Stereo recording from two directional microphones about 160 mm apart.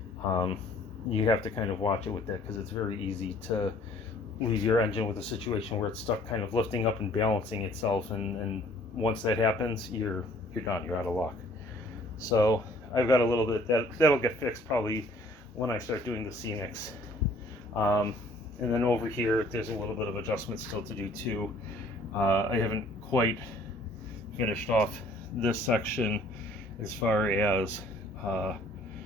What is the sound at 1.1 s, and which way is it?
Speech, 35° left (ahead or behind).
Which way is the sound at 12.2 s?
25° left (ahead or behind).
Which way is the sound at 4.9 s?
35° left (ahead or behind).